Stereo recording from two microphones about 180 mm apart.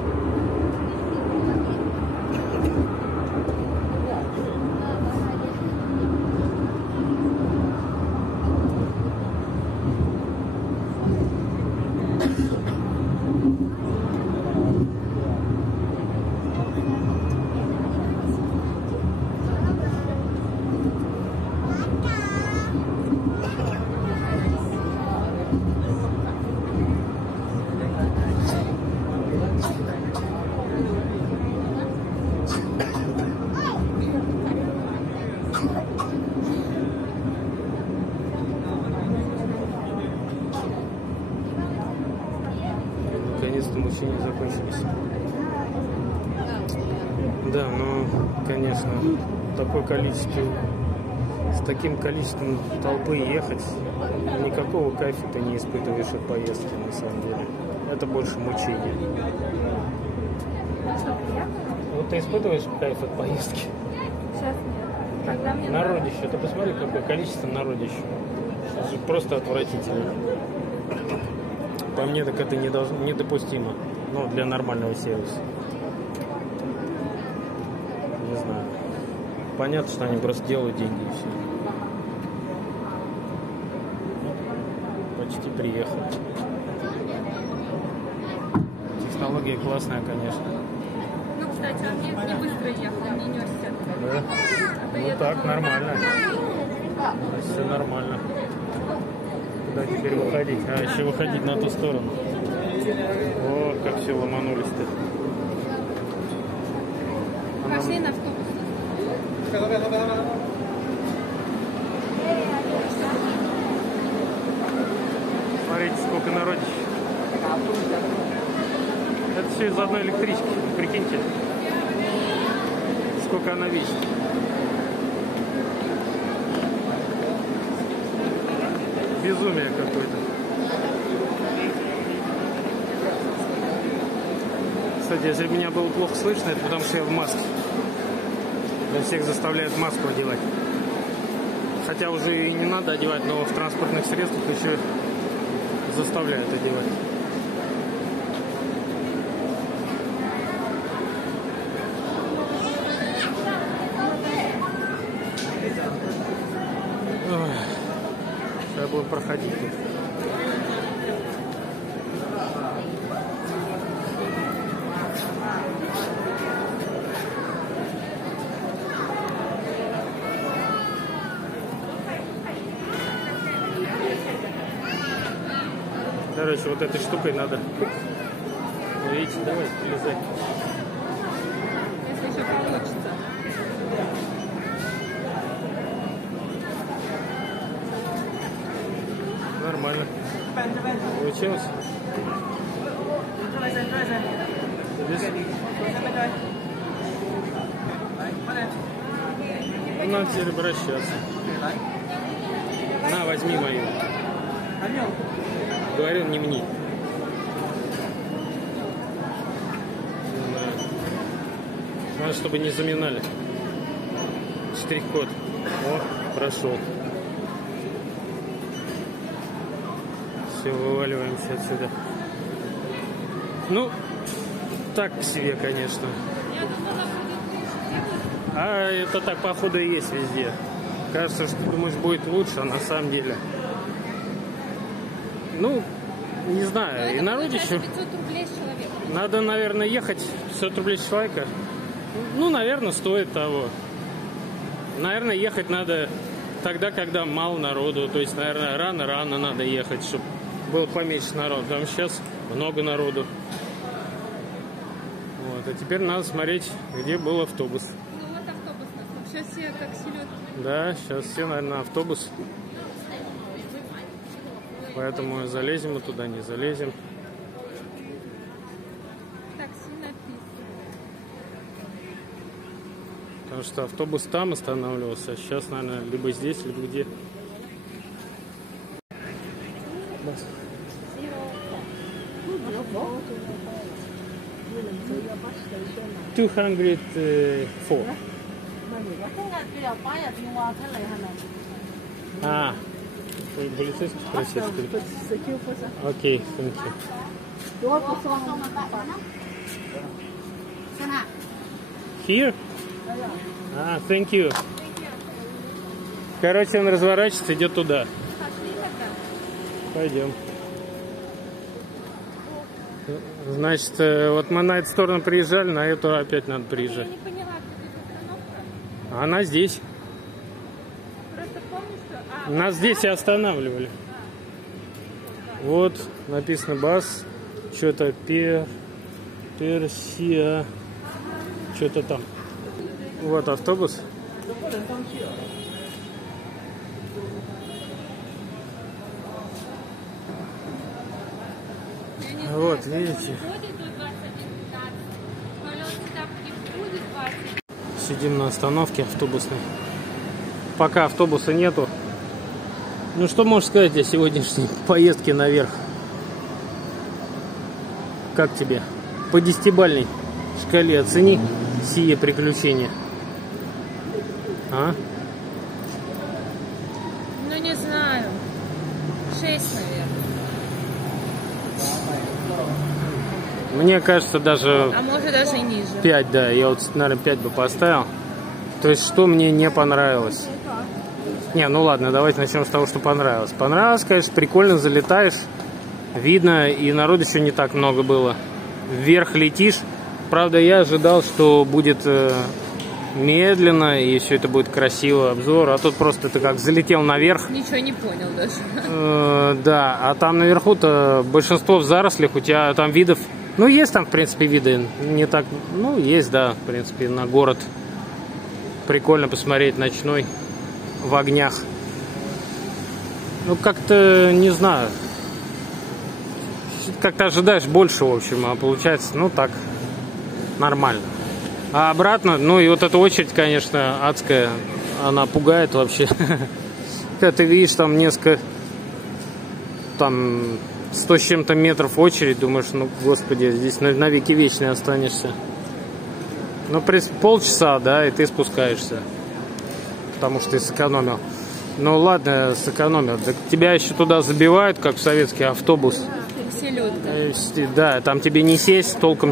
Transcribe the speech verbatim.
Наконец-то мучения закончились. Да, но, конечно, такое количество, с таким количеством толпы ехать, никакого кайфа ты не испытываешь от поездки, на самом деле. Это больше мучение. Вот ты испытываешь кайф от поездки? Сейчас нет. Народище. Ты посмотри, какое количество народища. Просто отвратительно. По мне, так это не должно, недопустимо. Ну, для нормального сервиса. Не знаю. Понятно, что они просто делают деньги и все. Почти приехал. Технология классная, конечно. Ну, кстати, он не, не быстро ехал, он не несся. Да? А ну так, нормально. Все нормально. Куда теперь выходить? А, еще выходить на ту сторону. О, как все ломанулись-то. Пошли на автобус. Смотрите, сколько народищ. Это все из одной электрички. Прикиньте, сколько она весит. Безумие какое-то. Кстати, если меня было плохо слышно, это потому что я в маске. Для всех заставляют маску одевать. Хотя уже и не надо одевать, но в транспортных средствах еще заставляют одевать. Надо было проходить тут. Короче, вот этой штукой надо. Видите, давай, влезай. Если еще получится. Нормально. Получилось? Ну, надо теперь обращаться. На, возьми мою. Говорю, не мне. Надо, чтобы не заминали. Штрих-код. О, прошел. Все, вываливаемся отсюда. Ну, так к себе, конечно. А это так, походу, и есть везде. Кажется, что думаешь, будет лучше, а на самом деле. Ну, не знаю. И народищу. пятьсот рублей с человека. Надо, наверное, ехать пятьсот рублей с человека. Ну, наверное, стоит того. Наверное, ехать надо тогда, когда мало народу. То есть, наверное, рано-рано надо ехать, чтобы было поменьше народу. Там сейчас много народу. Вот. А теперь надо смотреть, где был автобус. Ну вот автобус. Сейчас все такси-лет. Да, сейчас все, наверное, автобус. Поэтому залезем мы туда, не залезем. Такси написано. Потому что автобус там останавливался. А сейчас, наверное, либо здесь, либо где. two hundred four. А, полицейский спросил. Окей, thank you. Here? А, thank you. Короче, он разворачивается, идет туда. Пойдем. Значит, вот мы на эту сторону приезжали, на эту опять надо приезжать. Я не поняла, где остановка? Она здесь. Просто помню, что... А, нас вот здесь и останавливали. А. Вот, написано бас, что-то пер, Персия, что-то там. Вот автобус. Вот, видите. Сидим на остановке автобусной. Пока автобуса нету. Ну что можешь сказать о сегодняшней поездке наверх? Как тебе? По десятибалльной шкале оцени сие приключение. А? Ну не знаю. Шесть, наверное. Мне кажется, даже... А может, даже и ниже. пять, да. Я вот, наверное, пять бы поставил. То есть, что мне не понравилось? Не, ну ладно, давайте начнем с того, что понравилось. Понравилось, конечно, прикольно залетаешь. Видно, и народу еще не так много было. Вверх летишь. Правда, я ожидал, что будет э, медленно, и все это будет красивый обзор. А тут просто ты как залетел наверх. Ничего не понял даже. Э, да, а там наверху-то большинство в зарослях. У тебя там видов... Ну, есть там, в принципе, виды, не так, ну, есть, да, в принципе, на город. Прикольно посмотреть ночной в огнях. Ну, как-то, не знаю, как-то ожидаешь больше, в общем, а получается, ну, так, нормально. А обратно, ну, и вот эта очередь, конечно, адская, она пугает вообще. Когда ты видишь там несколько, там... сто с чем-то метров очередь, думаешь, ну, господи, здесь на, на веки вечные останешься. Ну, при полчаса, да, и ты спускаешься. Потому что ты сэкономил. Ну, ладно, сэкономил. Так тебя еще туда забивают, как в советский автобус. Селедка. Да, там тебе не сесть, толком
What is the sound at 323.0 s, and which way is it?
Speech, 40° right (ahead or behind).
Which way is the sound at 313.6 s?
20° right (ahead or behind).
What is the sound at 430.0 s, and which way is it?
Speech, 15° right (ahead or behind).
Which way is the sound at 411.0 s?
15° right (ahead or behind).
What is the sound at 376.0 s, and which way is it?
Speech, 20° right (ahead or behind).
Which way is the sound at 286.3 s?
60° right (ahead or behind).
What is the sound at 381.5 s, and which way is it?
Speech, 15° right (ahead or behind).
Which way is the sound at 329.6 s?
45° right (ahead or behind).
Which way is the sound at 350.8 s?
5° right (ahead or behind).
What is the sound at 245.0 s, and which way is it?
Speech, 25° right (ahead or behind).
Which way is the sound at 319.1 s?
20° right (ahead or behind).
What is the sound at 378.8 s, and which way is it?
Speech, 25° right (ahead or behind).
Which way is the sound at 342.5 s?
15° right (ahead or behind).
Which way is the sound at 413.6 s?
30° right (ahead or behind).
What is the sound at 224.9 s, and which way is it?
Speech, 20° right (ahead or behind).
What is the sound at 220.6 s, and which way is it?
Speech, 20° right (ahead or behind).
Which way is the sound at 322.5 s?
20° right (ahead or behind).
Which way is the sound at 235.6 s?
20° right (ahead or behind).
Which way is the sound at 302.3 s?
35° right (ahead or behind).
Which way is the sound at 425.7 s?
30° right (ahead or behind).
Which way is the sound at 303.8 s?
45° right (ahead or behind).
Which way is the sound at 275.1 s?
40° right (ahead or behind).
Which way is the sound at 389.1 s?
10° right (ahead or behind).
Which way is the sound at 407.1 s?
5° left (ahead or behind).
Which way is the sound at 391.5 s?
10° right (ahead or behind).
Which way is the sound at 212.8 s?
20° right (ahead or behind).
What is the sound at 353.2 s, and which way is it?
Speech, 35° right (ahead or behind).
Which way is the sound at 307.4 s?
30° right (ahead or behind).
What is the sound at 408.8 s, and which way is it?
Speech, 20° right (ahead or behind).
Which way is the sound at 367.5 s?
70° right (ahead or behind).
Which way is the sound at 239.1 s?
25° right (ahead or behind).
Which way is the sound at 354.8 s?
20° right (ahead or behind).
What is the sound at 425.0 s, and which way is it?
Speech, 25° right (ahead or behind).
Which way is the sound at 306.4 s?
20° right (ahead or behind).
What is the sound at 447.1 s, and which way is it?
Speech, 20° right (ahead or behind).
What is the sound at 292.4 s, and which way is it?
Speech, 30° right (ahead or behind).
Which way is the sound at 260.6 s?
20° right (ahead or behind).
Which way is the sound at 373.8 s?
15° right (ahead or behind).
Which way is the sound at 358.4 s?
15° right (ahead or behind).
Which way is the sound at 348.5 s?
15° right (ahead or behind).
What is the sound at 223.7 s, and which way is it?
Speech, 25° right (ahead or behind).